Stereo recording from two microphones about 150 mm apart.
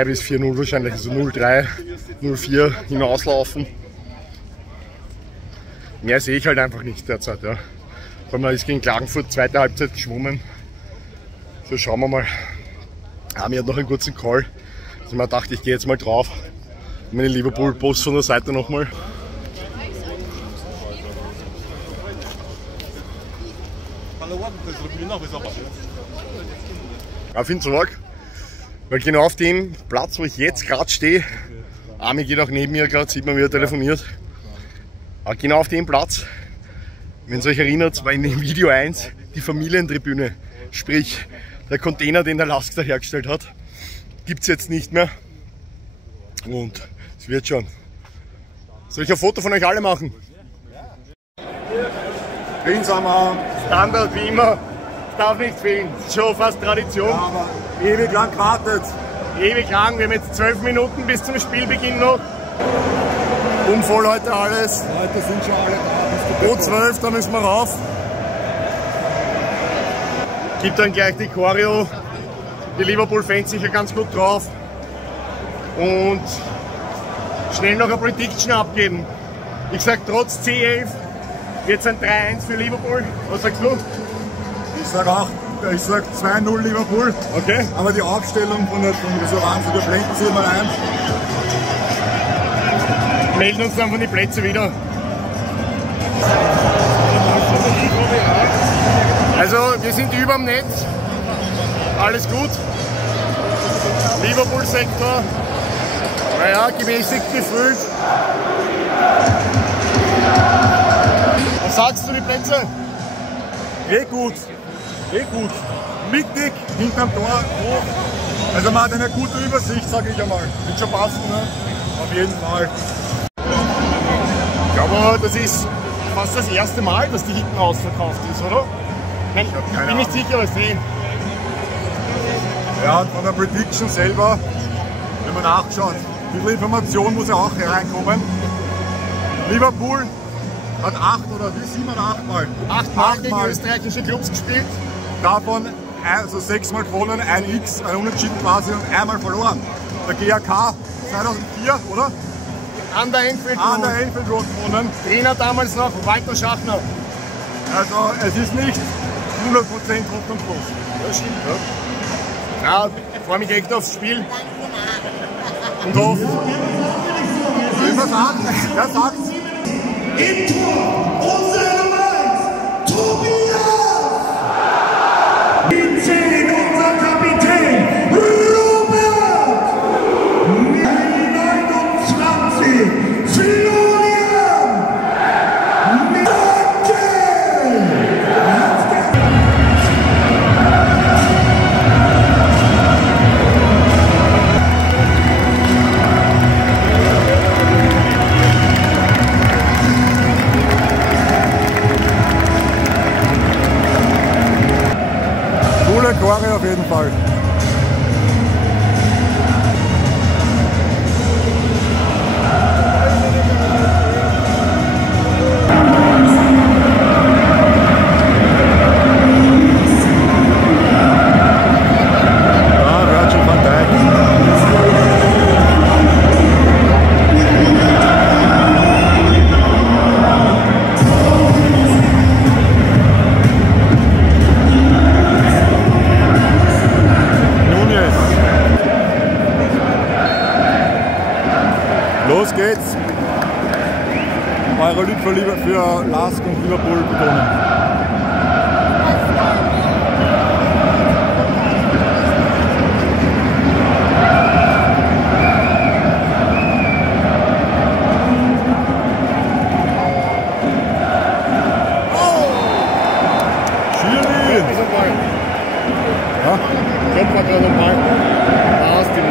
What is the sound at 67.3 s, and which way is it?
Speech, 15° right (ahead or behind).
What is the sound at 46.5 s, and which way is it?
Speech, 15° left (ahead or behind).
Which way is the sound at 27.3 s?
15° left (ahead or behind).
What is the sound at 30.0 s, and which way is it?
Speech, 20° left (ahead or behind).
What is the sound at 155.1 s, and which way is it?
Speech, 25° left (ahead or behind).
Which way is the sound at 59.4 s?
10° right (ahead or behind).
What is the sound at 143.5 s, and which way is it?
Speech, 25° left (ahead or behind).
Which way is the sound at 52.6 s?
20° left (ahead or behind).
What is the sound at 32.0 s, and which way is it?
Speech, 30° left (ahead or behind).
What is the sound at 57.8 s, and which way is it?
Speech, 15° left (ahead or behind).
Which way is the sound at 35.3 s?
10° left (ahead or behind).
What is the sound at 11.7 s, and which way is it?
Speech, 10° left (ahead or behind).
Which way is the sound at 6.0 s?
5° left (ahead or behind).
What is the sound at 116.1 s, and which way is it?
Speech, 10° right (ahead or behind).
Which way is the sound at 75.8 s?
5° left (ahead or behind).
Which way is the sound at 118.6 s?
5° right (ahead or behind).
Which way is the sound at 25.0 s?
10° right (ahead or behind).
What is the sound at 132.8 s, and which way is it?
Speech, 10° right (ahead or behind).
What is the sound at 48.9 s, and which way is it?
Speech, 15° left (ahead or behind).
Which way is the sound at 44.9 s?
10° left (ahead or behind).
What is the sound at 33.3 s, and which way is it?
Speech, 20° left (ahead or behind).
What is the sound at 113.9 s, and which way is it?
Speech, 10° right (ahead or behind).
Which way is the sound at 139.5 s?
15° right (ahead or behind).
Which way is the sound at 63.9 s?
15° right (ahead or behind).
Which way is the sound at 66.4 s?
20° right (ahead or behind).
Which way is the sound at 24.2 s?
20° right (ahead or behind).